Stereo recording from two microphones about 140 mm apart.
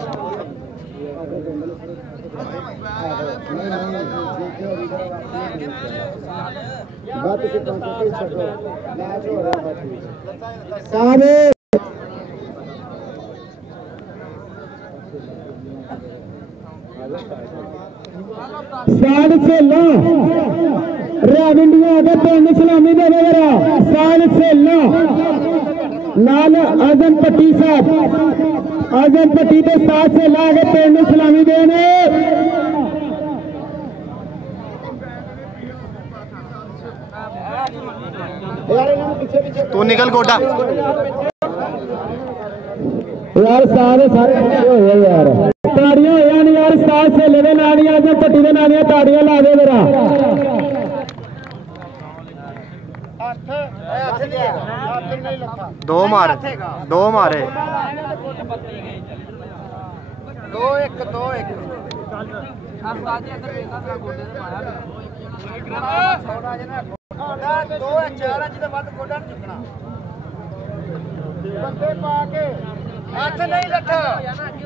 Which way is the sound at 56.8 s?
15° right (ahead or behind).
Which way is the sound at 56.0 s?
5° left (ahead or behind).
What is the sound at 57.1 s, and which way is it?
Speech, 10° left (ahead or behind).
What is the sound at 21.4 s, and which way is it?
A man's voice, 30° right (ahead or behind).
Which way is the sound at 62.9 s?
5° right (ahead or behind).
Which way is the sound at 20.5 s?
25° right (ahead or behind).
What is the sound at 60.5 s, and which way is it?
Speech, 15° right (ahead or behind).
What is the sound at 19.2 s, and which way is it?
A man's voice, 35° right (ahead or behind).